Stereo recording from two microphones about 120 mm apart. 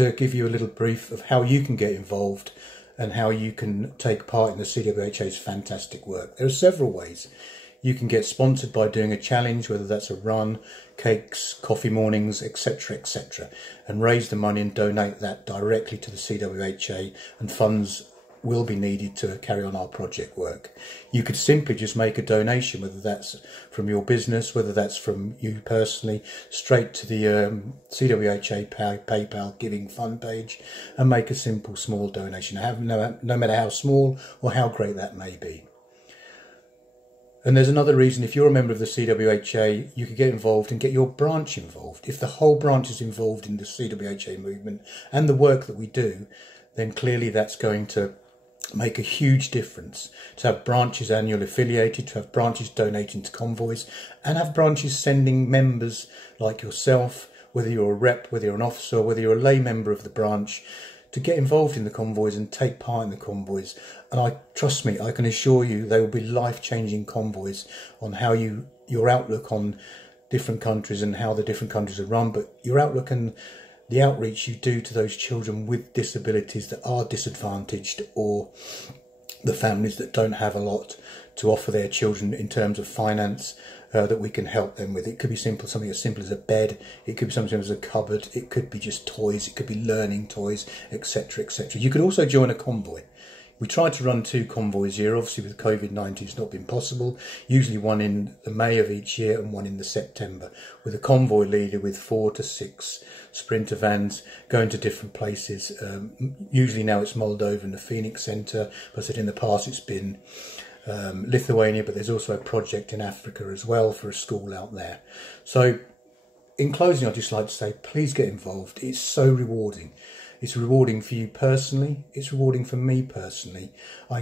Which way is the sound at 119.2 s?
40° left (ahead or behind).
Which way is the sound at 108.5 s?
20° left (ahead or behind).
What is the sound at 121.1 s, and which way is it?
Speech, 40° left (ahead or behind).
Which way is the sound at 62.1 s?
20° left (ahead or behind).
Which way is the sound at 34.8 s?
20° left (ahead or behind).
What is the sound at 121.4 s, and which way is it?
Speech, 20° left (ahead or behind).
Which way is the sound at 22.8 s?
20° left (ahead or behind).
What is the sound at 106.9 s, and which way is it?
Speech, 15° left (ahead or behind).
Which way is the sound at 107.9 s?
35° left (ahead or behind).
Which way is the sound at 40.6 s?
20° left (ahead or behind).